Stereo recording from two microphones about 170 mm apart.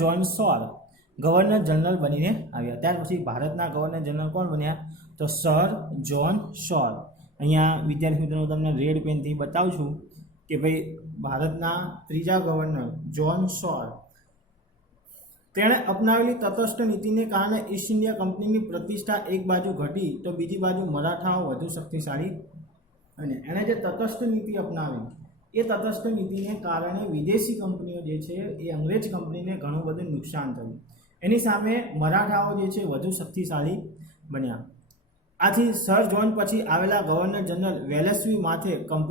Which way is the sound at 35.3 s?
55° right (ahead or behind).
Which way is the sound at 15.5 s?
55° right (ahead or behind).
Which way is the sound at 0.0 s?
60° right (ahead or behind).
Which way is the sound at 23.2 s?
60° right (ahead or behind).